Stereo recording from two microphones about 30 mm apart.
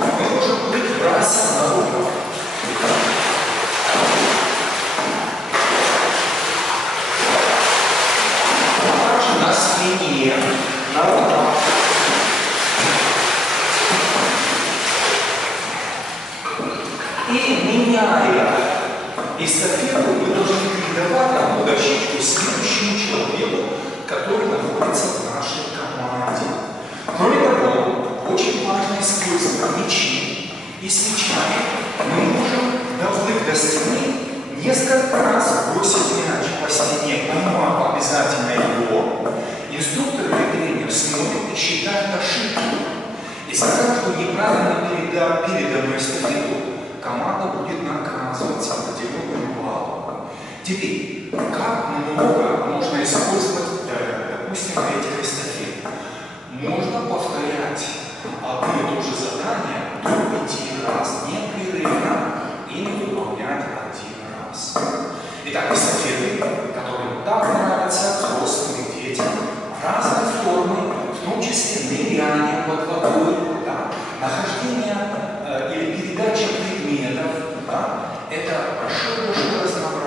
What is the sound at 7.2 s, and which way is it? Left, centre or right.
Ocean, centre.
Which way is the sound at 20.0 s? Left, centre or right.
Centre.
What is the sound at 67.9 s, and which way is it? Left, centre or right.
Music, centre.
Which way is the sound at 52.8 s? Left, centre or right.
Centre.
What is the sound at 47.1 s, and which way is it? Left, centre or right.
Speech, centre.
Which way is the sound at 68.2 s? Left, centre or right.
Centre.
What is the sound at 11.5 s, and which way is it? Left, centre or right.
Waves, centre.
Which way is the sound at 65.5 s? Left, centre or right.
Centre.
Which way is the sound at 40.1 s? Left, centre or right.
Centre.